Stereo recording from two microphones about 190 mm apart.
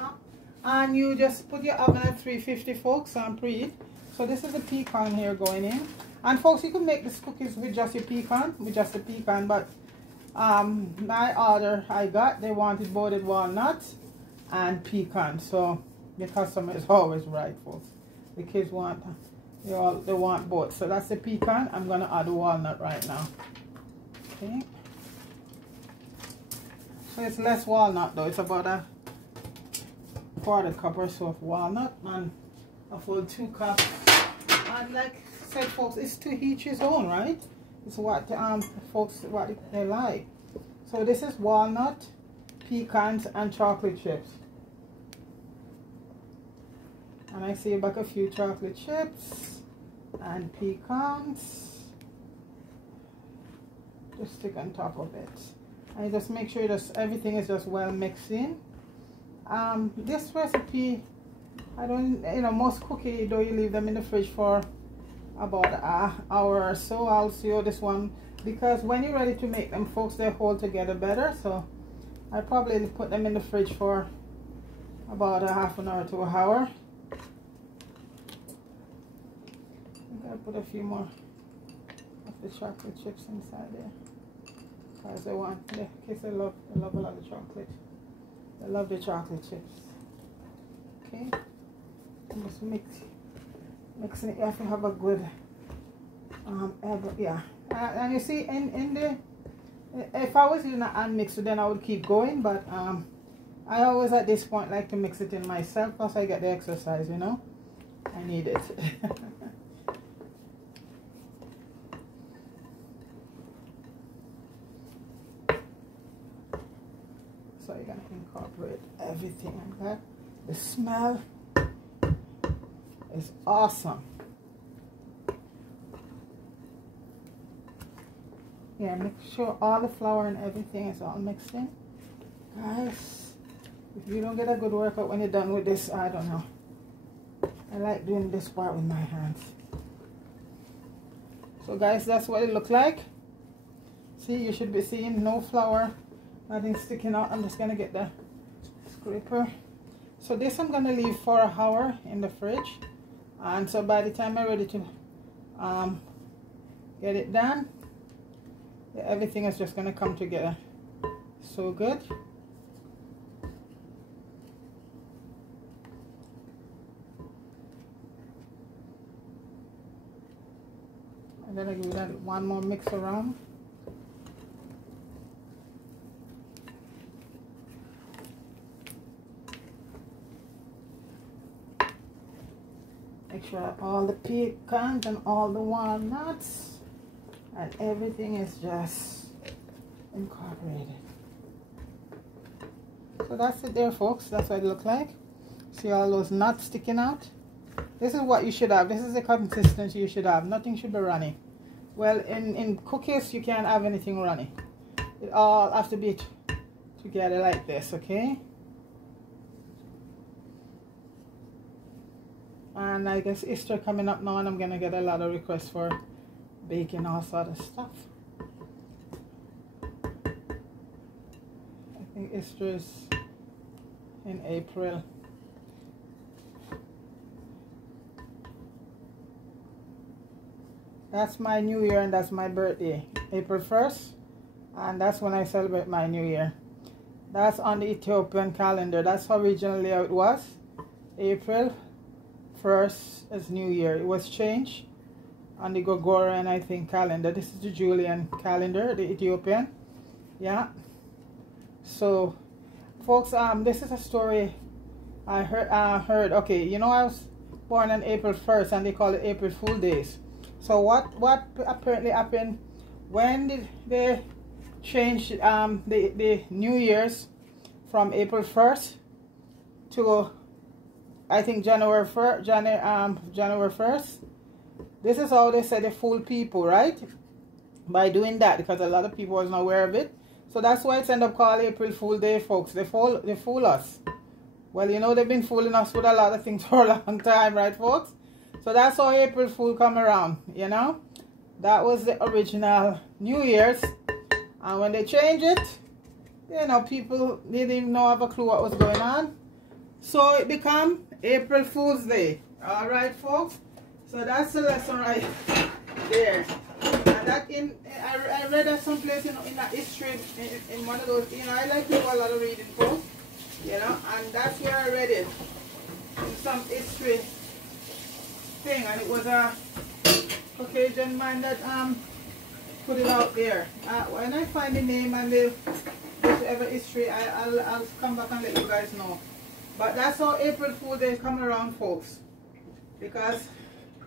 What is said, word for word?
And you just put your oven at three fifty, folks, and preheat. So this is the pecan here going in. And folks, you can make these cookies with just your pecan, with just the pecan, but um, my order I got, they wanted both walnuts and pecan. So the customer is always right, folks. The kids want, they all they want both. So that's the pecan. I'm gonna add the walnut right now. Okay. So it's less walnut though. It's about a quarter cup or so of walnut and a full two cups. And like I said, folks, it's to each his own, right? It's what um folks what they like. So this is walnut, pecans, and chocolate chips. And I see back a few chocolate chips and pecans. Just stick on top of it. And just make sure that everything is just well mixed in. Um, this recipe, I don't, you know, most cookies, though you leave them in the fridge for about an hour or so. I'll see you this one, because when you're ready to make them, folks, they hold together better. So I probably put them in the fridge for about a half an hour to an hour. I'm gonna put a few more of the chocolate chips inside there, because they want, in case they love, they love a lot of chocolate. I love the chocolate chips. Okay, I'm just mix, mixing it. You have to have a good, um, ever, yeah. Uh, and you see, in in the, if I was using an hand mixer, then I would keep going. But um, I always at this point like to mix it in myself, plus I get the exercise. You know, I need it. So you're gonna incorporate everything like that. The smell is awesome. Yeah, make sure all the flour and everything is all mixed in. Guys, if you don't get a good workout when you're done with this, I don't know. I like doing this part with my hands. So guys, that's what it looks like. See, you should be seeing no flour. Nothing sticking out. I'm just gonna get the scraper. So this I'm gonna leave for an hour in the fridge, and so by the time I'm ready to um, get it done, everything is just gonna come together so good. I gotta give that one more mix around. Make sure all the pecans and all the walnuts and everything is just incorporated. So that's it there, folks. That's what it looks like. See all those nuts sticking out? This is what you should have. This is the consistency you should have. Nothing should be runny. Well, in, in cookies, you can't have anything runny. It all has to be together like this, okay? And I guess Easter coming up now, and I'm going to get a lot of requests for baking all sort of stuff. I think Easter is in April. That's my new year and that's my birthday, April first, and that's when I celebrate my new year. That's on the Ethiopian calendar. That's originally how it was. April first is New Year. It was changed on the Gregorian, I think, calendar. This is the Julian calendar, the Ethiopian. Yeah. So, folks, um, this is a story I heard. Uh, heard. Okay, you know, I was born on April first, and they call it April Fool Days. So what what apparently happened when did they change um, the, the New Year's from April first to I think January first, January, um, January first. This is how they said they fool people, right? By doing that, because a lot of people wasn't aware of it. So that's why it's ended up called April Fool Day, folks. They fool, they fool us. Well, you know, they've been fooling us with a lot of things for a long time, right, folks? So that's how April Fool come around, you know. That was the original New Year's. And when they changed it, you know, people didn't even know, have a clue what was going on. So it became April Fool's Day. All right, folks. So that's the lesson right there. And that in, I, I read that someplace in, in that history, in, in one of those, you know, I like to do a lot of reading, folks. You know, and that's where I read it. In some history thing, and it was a Caucasian man that um put it out there. Uh, when I find the name and the whatever history, I, I'll, I'll come back and let you guys know. But that's how April Fool Day come around, folks, because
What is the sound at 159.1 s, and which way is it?
Speech, 30° right (ahead or behind).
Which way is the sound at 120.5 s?
25° right (ahead or behind).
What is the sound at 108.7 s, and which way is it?
Speech, 25° right (ahead or behind).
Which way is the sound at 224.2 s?
30° right (ahead or behind).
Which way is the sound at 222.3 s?
30° right (ahead or behind).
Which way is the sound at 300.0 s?
35° right (ahead or behind).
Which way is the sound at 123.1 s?
30° right (ahead or behind).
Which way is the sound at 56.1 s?
25° right (ahead or behind).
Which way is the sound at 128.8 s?
25° right (ahead or behind).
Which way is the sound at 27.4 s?
30° right (ahead or behind).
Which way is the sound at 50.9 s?
25° right (ahead or behind).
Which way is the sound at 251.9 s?
30° right (ahead or behind).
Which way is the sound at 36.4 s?
55° right (ahead or behind).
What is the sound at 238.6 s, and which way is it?
Speech, 25° right (ahead or behind).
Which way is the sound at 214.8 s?
30° right (ahead or behind).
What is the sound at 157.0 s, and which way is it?
Speech, 30° right (ahead or behind).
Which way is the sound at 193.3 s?
25° right (ahead or behind).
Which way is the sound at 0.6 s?
55° right (ahead or behind).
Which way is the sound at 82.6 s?
25° right (ahead or behind).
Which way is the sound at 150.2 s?
35° right (ahead or behind).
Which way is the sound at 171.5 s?
25° right (ahead or behind).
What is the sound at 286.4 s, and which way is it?
Speech, 30° right (ahead or behind).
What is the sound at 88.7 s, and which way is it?
Speech, 30° right (ahead or behind).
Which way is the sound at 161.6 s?
30° right (ahead or behind).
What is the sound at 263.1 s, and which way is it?
Speech, 30° right (ahead or behind).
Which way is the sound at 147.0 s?
30° right (ahead or behind).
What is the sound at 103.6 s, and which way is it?
Speech, 25° right (ahead or behind).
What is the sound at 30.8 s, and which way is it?
Speech, 30° right (ahead or behind).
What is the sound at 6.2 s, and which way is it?
A woman's voice, 25° right (ahead or behind).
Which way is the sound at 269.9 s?
30° right (ahead or behind).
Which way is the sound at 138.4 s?
20° right (ahead or behind).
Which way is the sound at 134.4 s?
20° right (ahead or behind).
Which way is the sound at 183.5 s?
20° right (ahead or behind).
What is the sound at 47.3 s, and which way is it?
Dishes, 20° right (ahead or behind).